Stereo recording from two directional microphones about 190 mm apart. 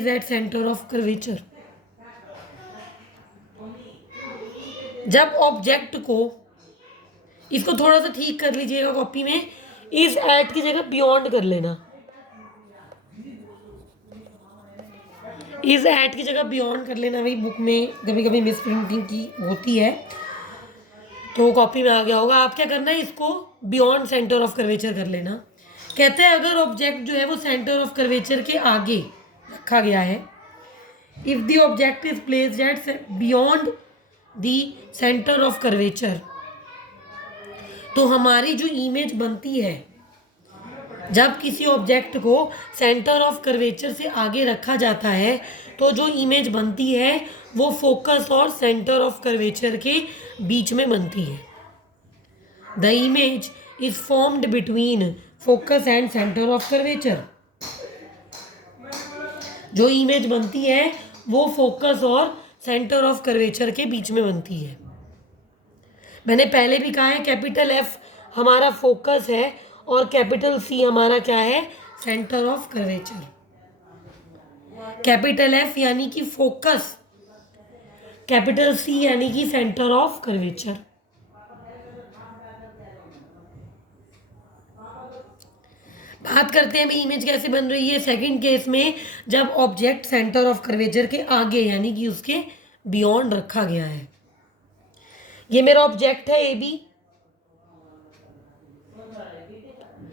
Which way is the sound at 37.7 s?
40° left (ahead or behind).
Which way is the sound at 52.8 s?
45° left (ahead or behind).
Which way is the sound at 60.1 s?
40° left (ahead or behind).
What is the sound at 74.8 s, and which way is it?
A woman's voice, 45° left (ahead or behind).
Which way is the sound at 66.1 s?
40° left (ahead or behind).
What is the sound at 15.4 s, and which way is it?
A woman's voice, 35° left (ahead or behind).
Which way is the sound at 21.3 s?
40° left (ahead or behind).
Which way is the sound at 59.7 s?
45° left (ahead or behind).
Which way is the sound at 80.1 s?
30° left (ahead or behind).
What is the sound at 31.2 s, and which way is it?
Speech, 45° left (ahead or behind).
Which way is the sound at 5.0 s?
45° left (ahead or behind).